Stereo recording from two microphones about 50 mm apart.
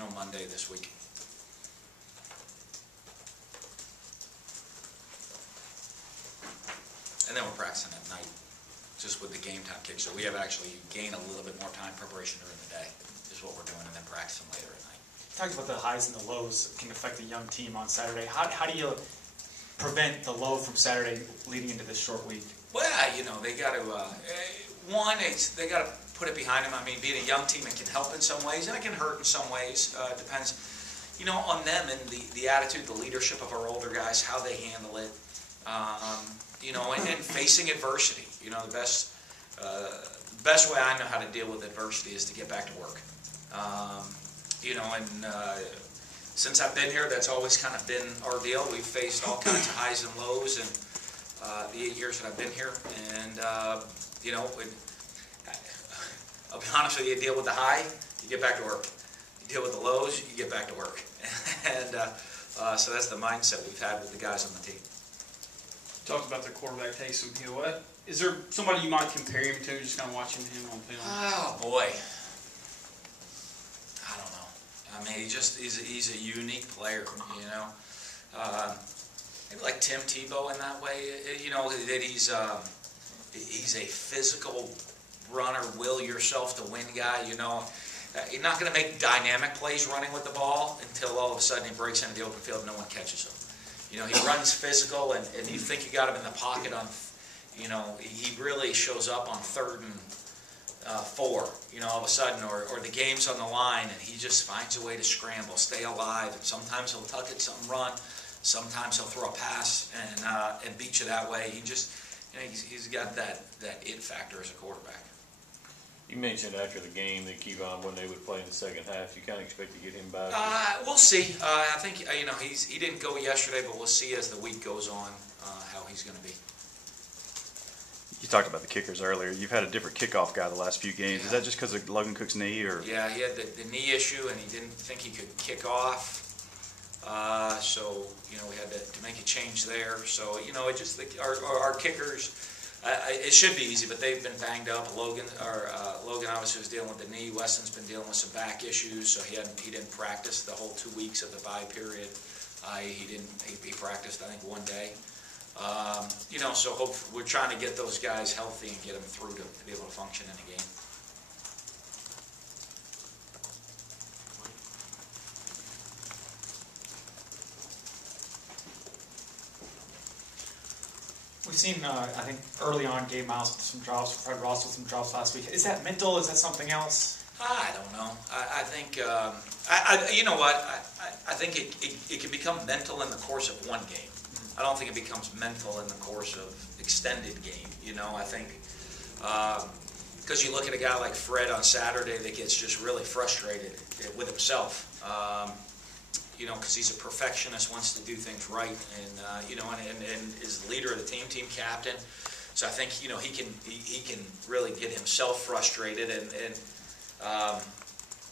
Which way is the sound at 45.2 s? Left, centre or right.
Centre.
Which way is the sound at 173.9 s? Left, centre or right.
Centre.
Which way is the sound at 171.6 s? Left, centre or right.
Centre.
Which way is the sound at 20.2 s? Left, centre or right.
Centre.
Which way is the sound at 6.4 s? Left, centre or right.
Centre.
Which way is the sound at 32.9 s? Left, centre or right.
Centre.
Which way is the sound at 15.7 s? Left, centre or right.
Centre.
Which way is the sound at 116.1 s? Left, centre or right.
Left.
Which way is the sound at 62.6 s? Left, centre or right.
Centre.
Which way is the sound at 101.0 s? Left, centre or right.
Centre.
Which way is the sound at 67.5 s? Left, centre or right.
Centre.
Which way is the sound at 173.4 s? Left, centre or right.
Right.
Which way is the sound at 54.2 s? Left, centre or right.
Centre.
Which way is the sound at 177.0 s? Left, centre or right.
Centre.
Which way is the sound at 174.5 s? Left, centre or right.
Right.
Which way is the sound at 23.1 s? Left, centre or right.
Centre.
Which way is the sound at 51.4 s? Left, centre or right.
Centre.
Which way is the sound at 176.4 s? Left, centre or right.
Right.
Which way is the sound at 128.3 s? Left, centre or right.
Centre.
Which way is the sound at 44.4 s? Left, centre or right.
Centre.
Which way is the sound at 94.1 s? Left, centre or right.
Centre.